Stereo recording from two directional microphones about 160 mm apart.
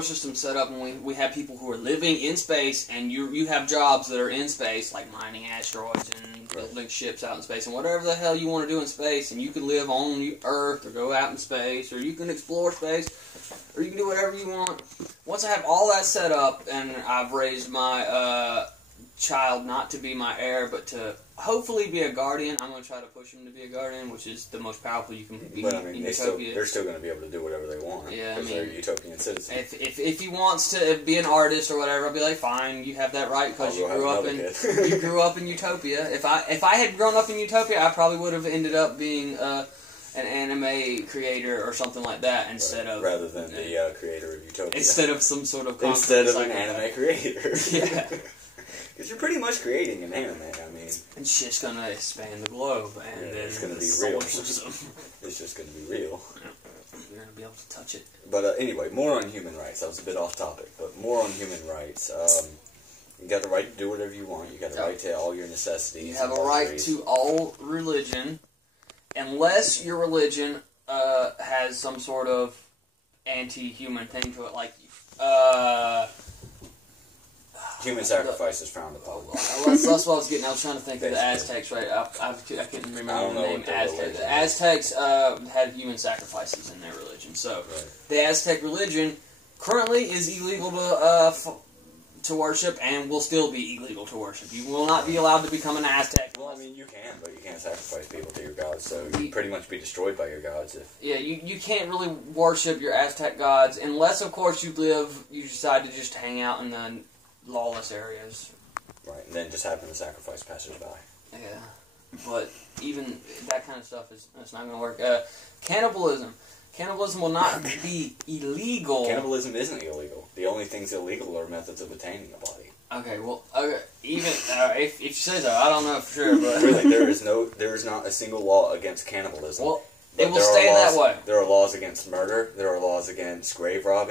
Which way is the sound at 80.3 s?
15° right (ahead or behind).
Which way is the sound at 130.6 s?
10° right (ahead or behind).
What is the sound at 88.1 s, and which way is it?
Speech, 15° right (ahead or behind).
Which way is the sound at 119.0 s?
10° left (ahead or behind).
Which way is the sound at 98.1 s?
10° left (ahead or behind).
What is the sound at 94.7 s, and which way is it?
Speech, 15° right (ahead or behind).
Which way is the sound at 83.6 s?
20° right (ahead or behind).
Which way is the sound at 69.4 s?
15° right (ahead or behind).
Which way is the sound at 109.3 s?
15° left (ahead or behind).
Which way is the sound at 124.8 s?
15° right (ahead or behind).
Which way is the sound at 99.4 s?
Centre (ahead or behind).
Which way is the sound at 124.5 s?
25° right (ahead or behind).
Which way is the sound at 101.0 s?
30° right (ahead or behind).